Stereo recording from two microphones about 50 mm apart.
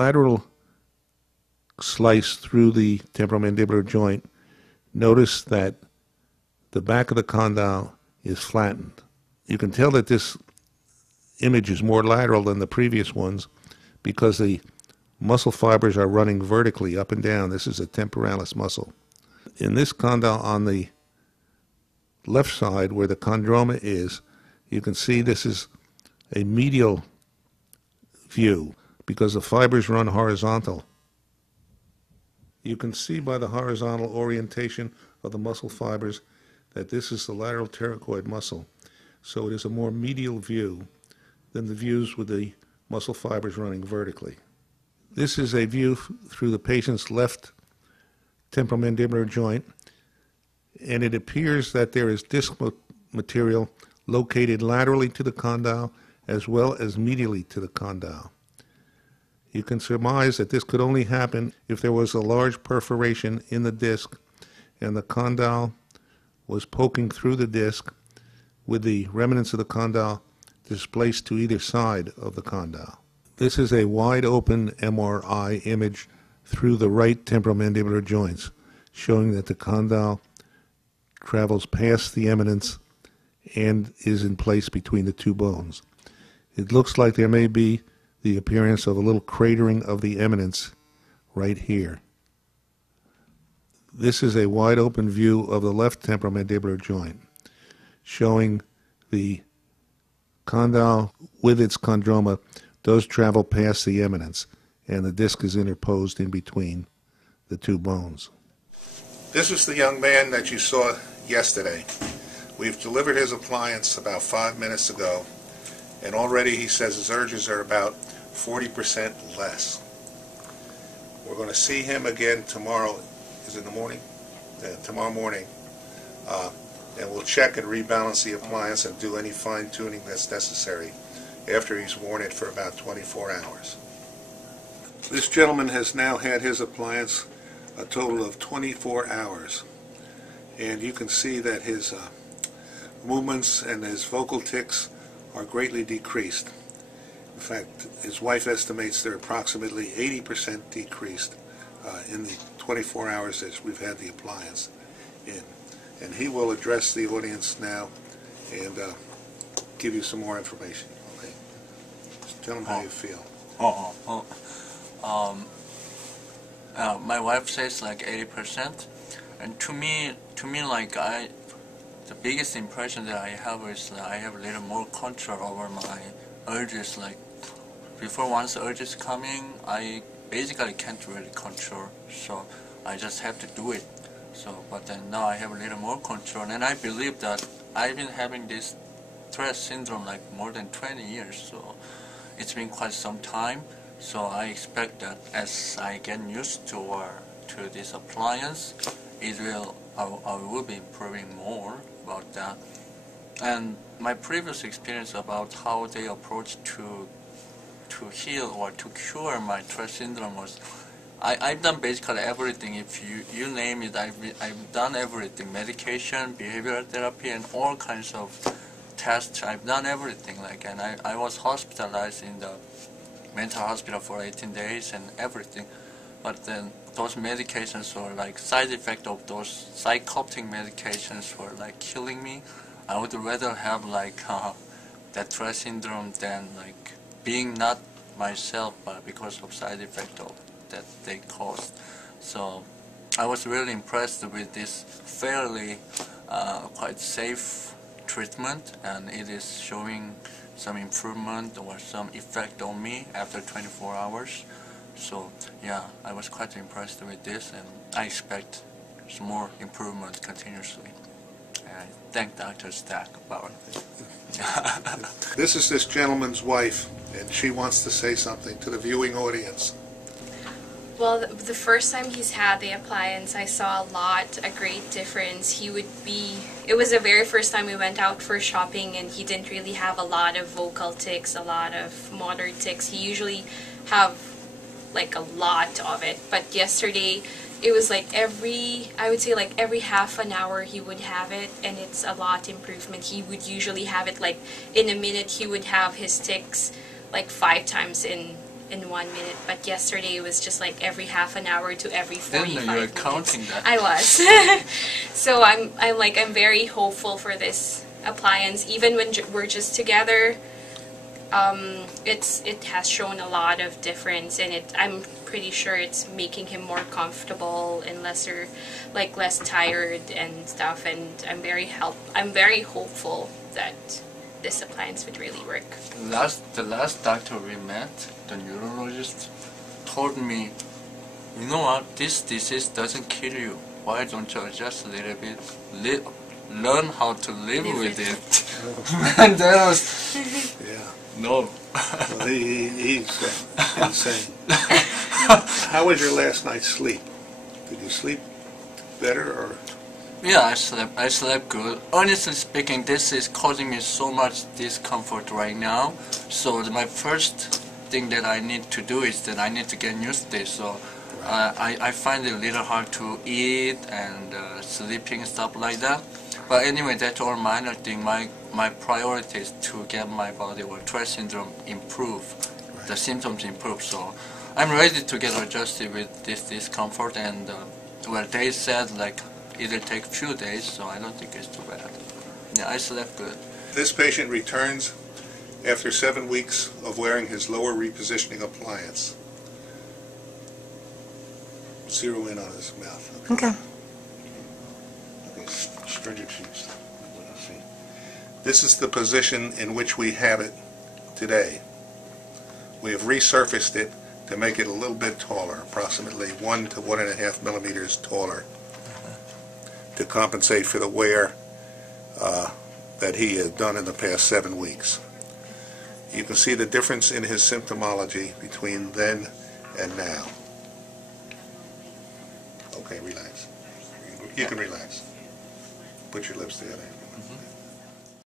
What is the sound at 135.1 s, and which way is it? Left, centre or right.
Speech, right.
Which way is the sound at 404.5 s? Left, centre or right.
Right.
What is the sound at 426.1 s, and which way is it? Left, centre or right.
Speech, centre.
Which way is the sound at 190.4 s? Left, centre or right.
Centre.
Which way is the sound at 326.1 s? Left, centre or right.
Centre.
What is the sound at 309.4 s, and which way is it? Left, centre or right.
A woman's voice, centre.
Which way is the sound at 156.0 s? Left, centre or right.
Centre.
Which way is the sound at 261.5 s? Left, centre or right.
Centre.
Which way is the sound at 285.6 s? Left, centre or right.
Centre.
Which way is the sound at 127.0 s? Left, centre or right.
Centre.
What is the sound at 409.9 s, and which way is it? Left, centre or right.
Speech, right.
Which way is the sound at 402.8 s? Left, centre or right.
Centre.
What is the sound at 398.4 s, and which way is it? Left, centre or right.
Speech, centre.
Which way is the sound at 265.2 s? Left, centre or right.
Right.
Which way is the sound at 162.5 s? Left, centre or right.
Centre.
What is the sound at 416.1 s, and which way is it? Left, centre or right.
Speech, right.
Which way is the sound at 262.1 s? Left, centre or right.
Centre.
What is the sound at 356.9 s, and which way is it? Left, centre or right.
Speech, centre.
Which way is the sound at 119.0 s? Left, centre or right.
Centre.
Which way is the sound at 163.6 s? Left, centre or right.
Centre.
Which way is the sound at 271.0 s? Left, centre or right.
Centre.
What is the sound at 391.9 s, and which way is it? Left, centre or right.
Speech, centre.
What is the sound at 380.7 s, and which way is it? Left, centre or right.
Speech, centre.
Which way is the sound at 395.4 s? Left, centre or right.
Centre.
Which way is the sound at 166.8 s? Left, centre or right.
Centre.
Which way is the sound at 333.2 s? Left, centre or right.
Centre.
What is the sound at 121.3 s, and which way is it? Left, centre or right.
Speech, centre.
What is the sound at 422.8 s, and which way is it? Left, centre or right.
Speech, centre.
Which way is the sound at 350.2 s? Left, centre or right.
Centre.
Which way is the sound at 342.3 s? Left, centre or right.
Right.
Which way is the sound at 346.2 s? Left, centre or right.
Centre.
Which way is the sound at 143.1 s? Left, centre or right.
Centre.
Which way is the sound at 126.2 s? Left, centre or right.
Centre.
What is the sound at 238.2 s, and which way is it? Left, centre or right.
Speech, centre.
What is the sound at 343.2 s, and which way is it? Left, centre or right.
A man's voice, centre.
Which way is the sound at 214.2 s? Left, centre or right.
Centre.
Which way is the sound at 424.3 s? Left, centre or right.
Centre.